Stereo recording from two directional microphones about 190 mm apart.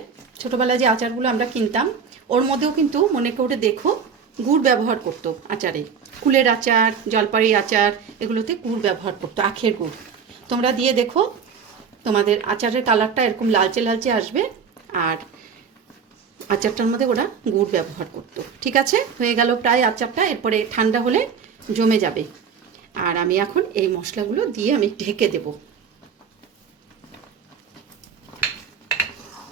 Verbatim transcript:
ছোটোবেলায় যে আচারগুলো আমরা কিনতাম ওর মধ্যেও কিন্তু মনে করে দেখো গুড় ব্যবহার করতো আচারে। কুলের আচার, জলপাইয়ের আচার এগুলোতে গুড় ব্যবহার করতো, আখের গুড়। তোমরা দিয়ে দেখো তোমাদের আচারের কালারটা এরকম লালচে লালচে আসবে, আর আচারটার মধ্যে ওরা গুড় ব্যবহার করতো। ঠিক আছে, হয়ে গেল প্রায় আচারটা। এরপরে ঠান্ডা হলে জমে যাবে। আর আমি এখন এই মশলাগুলো দিয়ে আমি ঢেকে দেবো।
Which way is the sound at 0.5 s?
35° right (ahead or behind).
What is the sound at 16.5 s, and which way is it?
Speech, 45° right (ahead or behind).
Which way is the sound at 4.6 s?
40° right (ahead or behind).